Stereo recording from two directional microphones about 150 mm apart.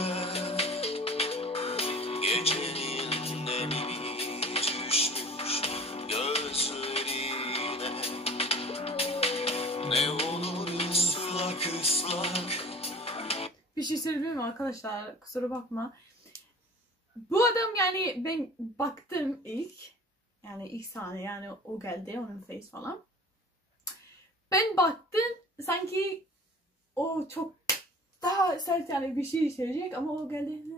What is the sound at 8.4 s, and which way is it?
Music, 40° left (ahead or behind).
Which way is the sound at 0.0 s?
40° left (ahead or behind).